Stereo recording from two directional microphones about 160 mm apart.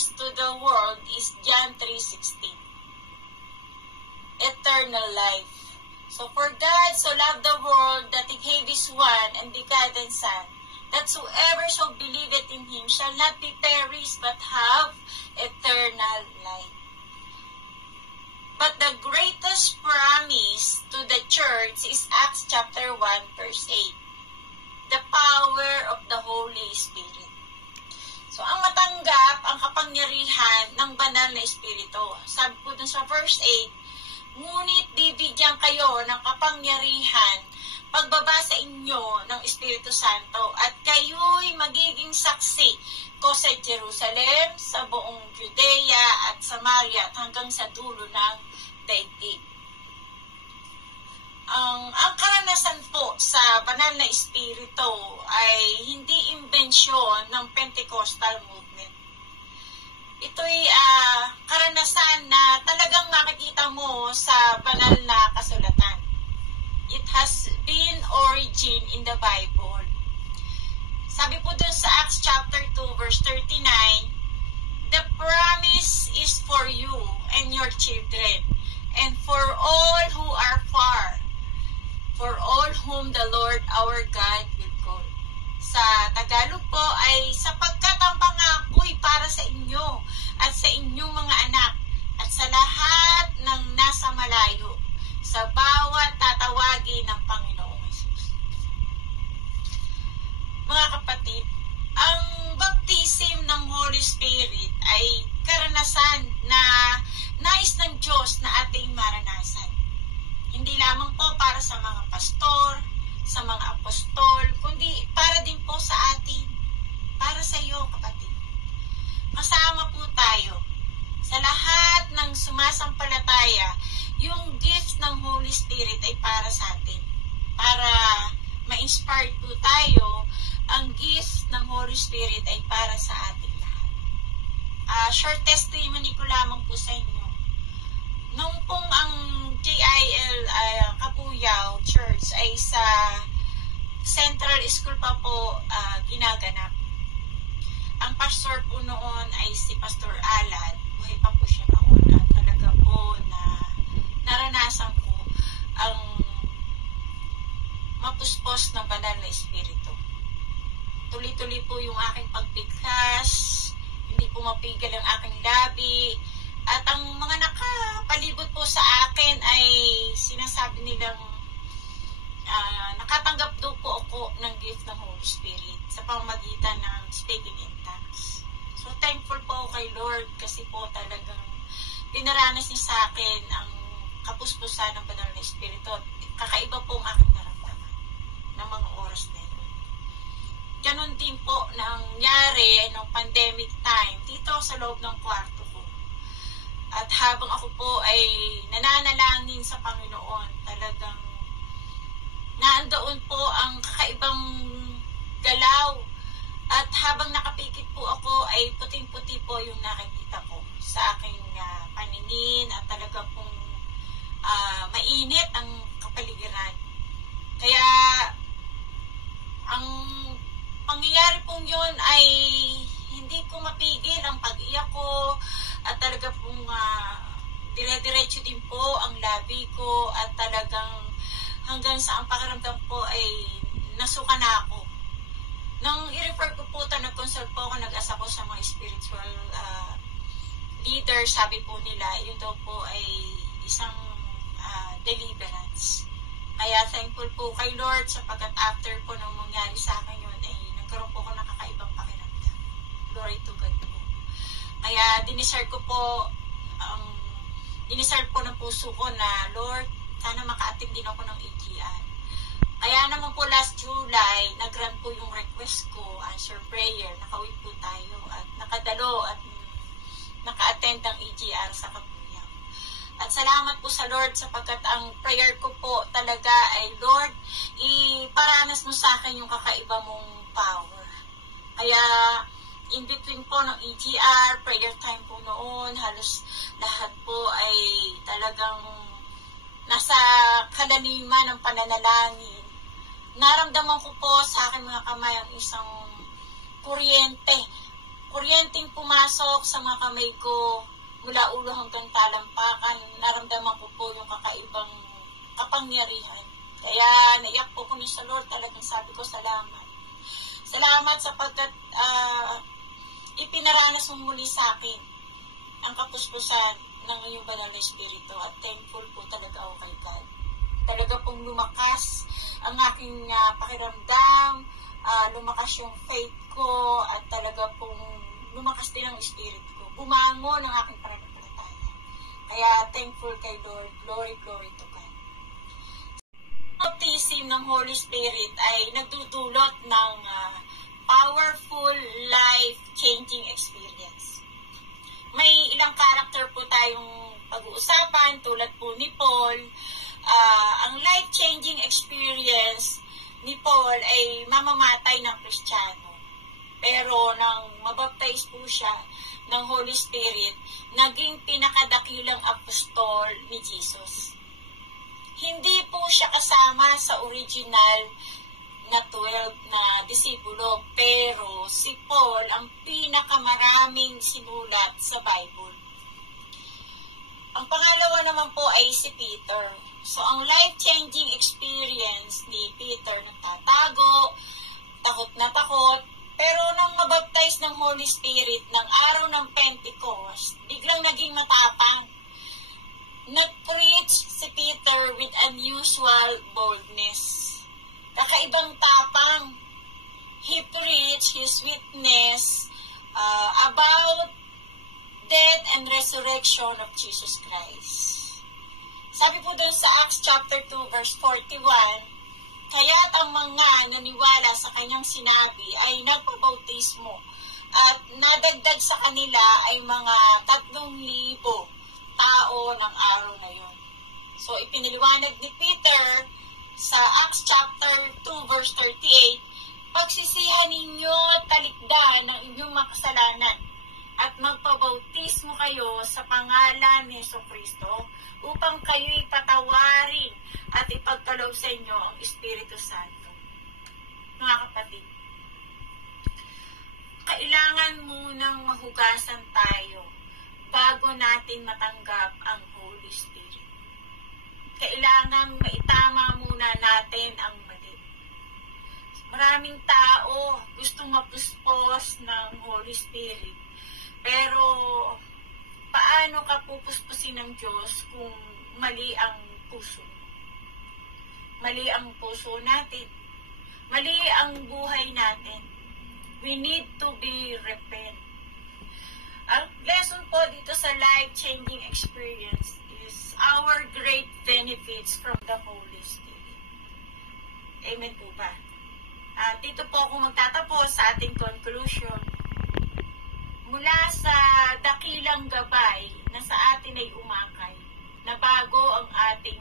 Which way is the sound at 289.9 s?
25° right (ahead or behind).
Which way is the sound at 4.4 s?
30° right (ahead or behind).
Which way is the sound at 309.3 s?
35° right (ahead or behind).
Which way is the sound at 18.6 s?
30° right (ahead or behind).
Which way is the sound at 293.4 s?
30° right (ahead or behind).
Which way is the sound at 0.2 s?
35° right (ahead or behind).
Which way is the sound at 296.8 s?
30° right (ahead or behind).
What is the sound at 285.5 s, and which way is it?
Music, 25° right (ahead or behind).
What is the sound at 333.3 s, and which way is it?
Speech, 30° right (ahead or behind).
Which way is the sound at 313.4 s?
35° right (ahead or behind).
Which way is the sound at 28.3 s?
30° right (ahead or behind).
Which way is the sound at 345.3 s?
40° right (ahead or behind).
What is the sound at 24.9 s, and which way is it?
Synthetic singing, 30° right (ahead or behind).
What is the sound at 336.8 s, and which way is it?
Speech, 35° right (ahead or behind).